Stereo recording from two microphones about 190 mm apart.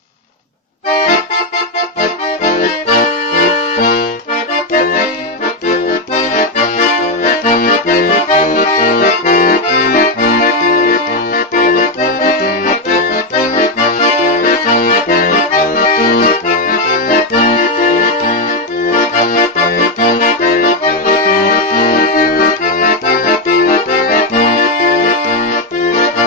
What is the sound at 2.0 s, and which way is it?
Accordion, 40° left (ahead or behind).